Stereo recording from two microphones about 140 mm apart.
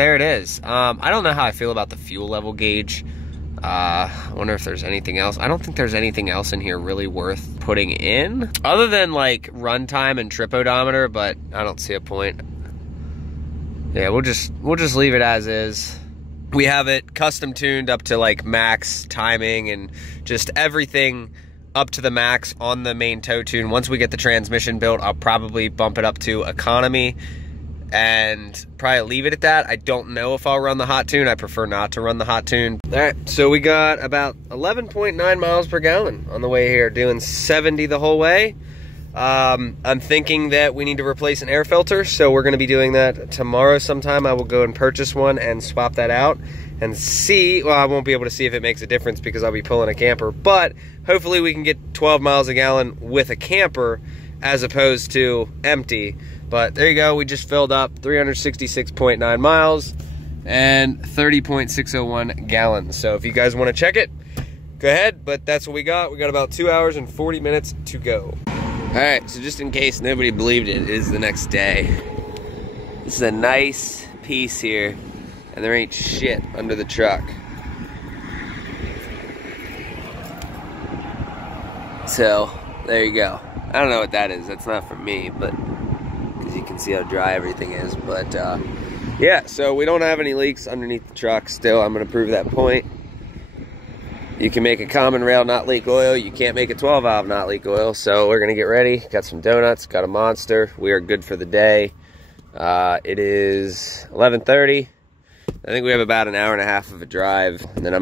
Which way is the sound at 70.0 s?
25° right (ahead or behind).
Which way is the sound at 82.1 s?
30° right (ahead or behind).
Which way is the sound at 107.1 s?
35° right (ahead or behind).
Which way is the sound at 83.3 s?
10° right (ahead or behind).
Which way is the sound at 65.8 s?
20° left (ahead or behind).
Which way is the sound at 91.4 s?
25° right (ahead or behind).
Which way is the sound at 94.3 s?
15° right (ahead or behind).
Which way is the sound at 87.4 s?
25° right (ahead or behind).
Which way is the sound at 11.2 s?
Centre (ahead or behind).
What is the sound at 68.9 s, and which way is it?
Speech, 5° left (ahead or behind).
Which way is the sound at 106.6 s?
20° right (ahead or behind).